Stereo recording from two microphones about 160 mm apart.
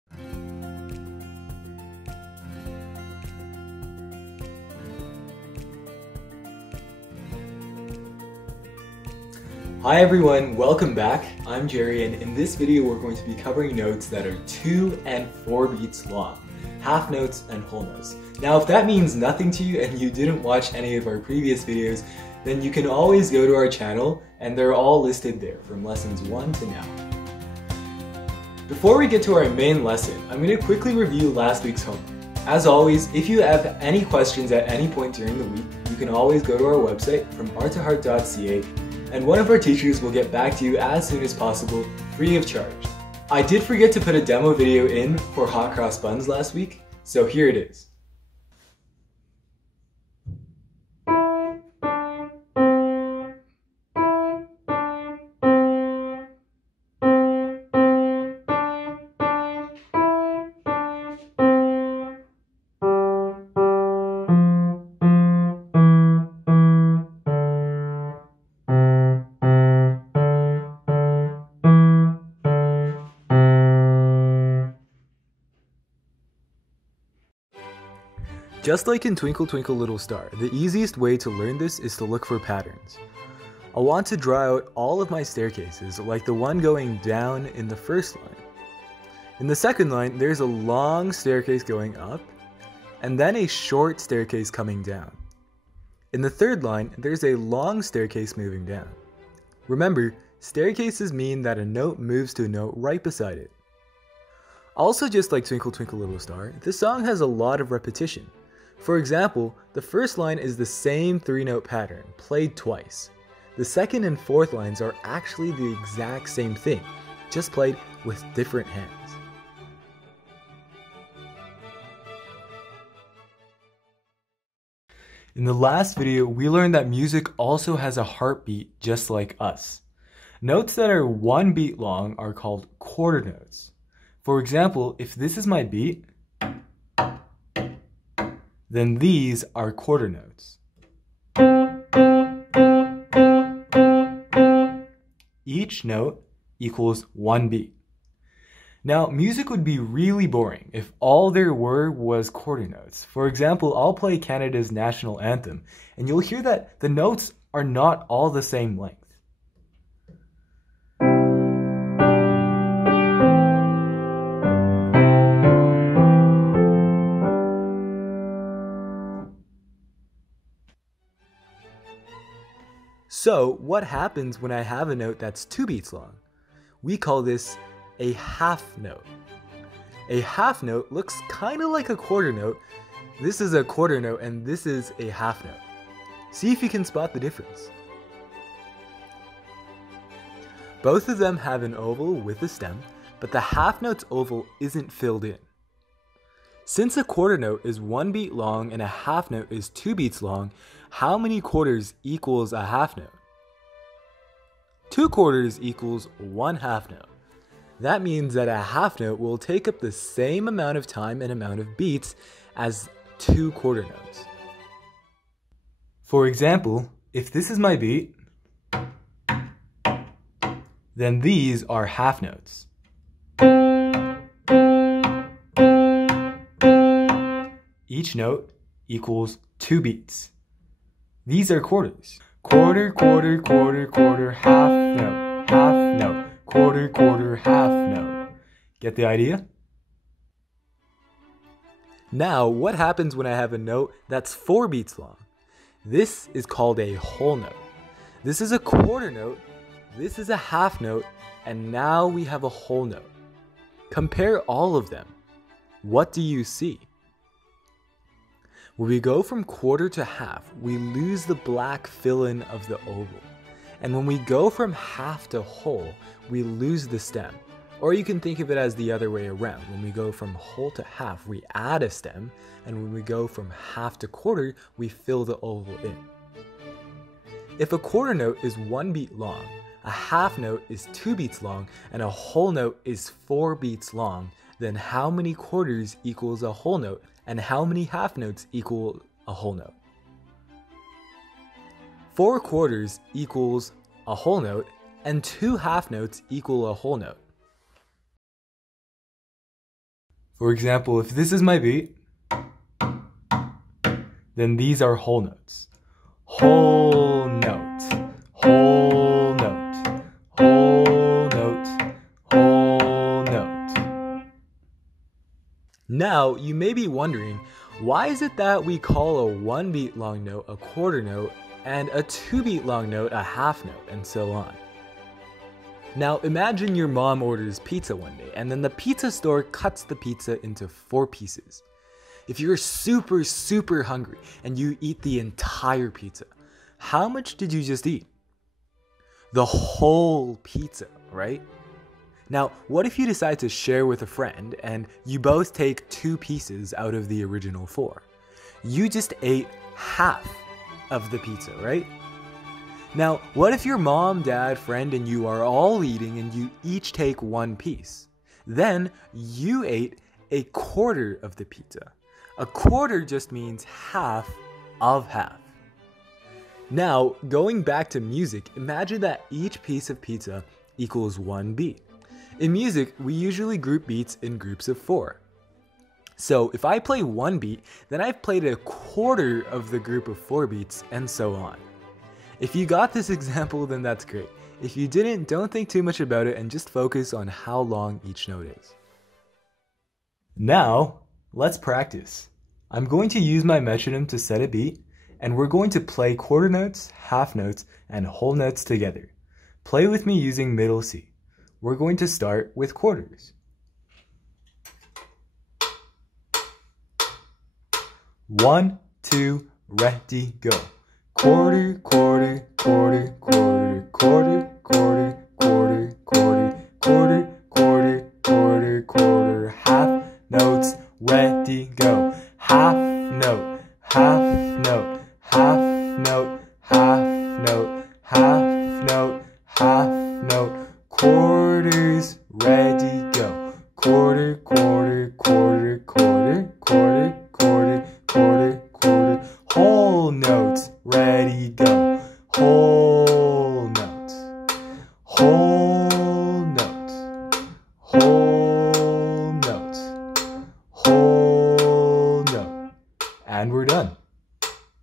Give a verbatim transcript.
Hi everyone, welcome back. I'm Jerry, and in this video we're going to be covering notes that are two and four beats long, half notes and whole notes. Now if that means nothing to you and you didn't watch any of our previous videos, then you can always go to our channel and they're all listed there from lessons one to now. Before we get to our main lesson, I'm going to quickly review last week's homework. As always, if you have any questions at any point during the week, you can always go to our website from art to heart dot c a and one of our teachers will get back to you as soon as possible, free of charge. I did forget to put a demo video in for hot cross buns last week, so here it is. Just like in Twinkle Twinkle Little Star, the easiest way to learn this is to look for patterns. I want to draw out all of my staircases, like the one going down in the first line. In the second line, there's a long staircase going up, and then a short staircase coming down. In the third line, there's a long staircase moving down. Remember, staircases mean that a note moves to a note right beside it. Also, just like Twinkle Twinkle Little Star, this song has a lot of repetition. For example, the first line is the same three-note pattern, played twice. The second and fourth lines are actually the exact same thing, just played with different hands. In the last video, we learned that music also has a heartbeat just like us. Notes that are one beat long are called quarter notes. For example, if this is my beat, then these are quarter notes. Each note equals one beat. Now, music would be really boring if all there were was quarter notes. For example, I'll play Canada's national anthem, and you'll hear that the notes are not all the same length. So, what happens when I have a note that's two beats long? We call this a half note. A half note looks kind of like a quarter note. This is a quarter note and this is a half note. See if you can spot the difference. Both of them have an oval with a stem, but the half note's oval isn't filled in. Since a quarter note is one beat long and a half note is two beats long, how many quarters equals a half note? Two quarters equals one half note. That means that a half note will take up the same amount of time and amount of beats as two quarter notes. For example, if this is my beat, then these are half notes. Each note equals two beats. These are quarters. Quarter, quarter, quarter, quarter, half note, half note, quarter, quarter, half note. Get the idea? Now, what happens when I have a note that's four beats long? This is called a whole note. This is a quarter note, this is a half note, and now we have a whole note. Compare all of them. What do you see? When we go from quarter to half, we lose the black fill-in of the oval. And when we go from half to whole, we lose the stem. Or you can think of it as the other way around. When we go from whole to half, we add a stem, and when we go from half to quarter, we fill the oval in. If a quarter note is one beat long, a half note is two beats long, and a whole note is four beats long, then how many quarters equals a whole note, and how many half notes equal a whole note? Four quarters equals a whole note, and two half notes equal a whole note. For example, if this is my beat, then these are whole notes. Whole note, whole note, whole note, whole note. Now, you may be wondering, why is it that we call a one beat long note a quarter note and a two beat long note a half note, and so on? Now imagine your mom orders pizza one day, and then the pizza store cuts the pizza into four pieces. If you're super, super hungry and you eat the entire pizza, how much did you just eat? The whole pizza, right? Now, what if you decide to share with a friend and you both take two pieces out of the original four? You just ate half of the pizza, right? Now, what if your mom, dad, friend, and you are all eating and you each take one piece? Then you ate a quarter of the pizza. A quarter just means half of half. Now, going back to music, imagine that each piece of pizza equals one beat. In music, we usually group beats in groups of four. So if I play one beat, then I've played a quarter of the group of four beats, and so on. If you got this example, then that's great. If you didn't, don't think too much about it and just focus on how long each note is. Now, let's practice. I'm going to use my metronome to set a beat, and we're going to play quarter notes, half notes, and whole notes together. Play with me using middle C. We're going to start with quarters. One, two, ready, go. Quarter, quarter, quarter, quarter, quarter, quarter, quarter, quarter, quarter, quarter, quarter, quarter, half notes, ready, go. Half note, half note, half note, half note, half note, half note, quarters, ready, go. Quarter, quarter, quarter, quarter, quarter, quarter, quarter, quarter, whole notes, ready, go. Whole note, whole note, whole note, whole note, and we're done.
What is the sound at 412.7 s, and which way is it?
Speech, 25° left (ahead or behind).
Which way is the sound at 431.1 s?
20° left (ahead or behind).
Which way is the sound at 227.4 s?
10° left (ahead or behind).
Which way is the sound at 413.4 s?
5° left (ahead or behind).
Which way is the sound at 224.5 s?
5° right (ahead or behind).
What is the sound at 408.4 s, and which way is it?
Speech, 15° left (ahead or behind).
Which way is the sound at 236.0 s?
10° left (ahead or behind).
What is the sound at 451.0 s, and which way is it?
Music, 25° left (ahead or behind).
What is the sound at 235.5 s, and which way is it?
Music, 10° left (ahead or behind).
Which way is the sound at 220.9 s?
5° left (ahead or behind).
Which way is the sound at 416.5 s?
20° left (ahead or behind).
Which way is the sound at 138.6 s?
5° left (ahead or behind).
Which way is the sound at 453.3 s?
20° left (ahead or behind).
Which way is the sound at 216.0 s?
10° left (ahead or behind).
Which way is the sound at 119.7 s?
Centre (ahead or behind).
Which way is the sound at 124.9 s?
10° left (ahead or behind).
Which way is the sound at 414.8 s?
20° left (ahead or behind).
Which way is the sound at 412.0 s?
25° left (ahead or behind).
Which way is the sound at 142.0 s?
5° right (ahead or behind).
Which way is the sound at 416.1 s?
5° left (ahead or behind).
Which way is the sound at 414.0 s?
25° left (ahead or behind).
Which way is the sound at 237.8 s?
10° left (ahead or behind).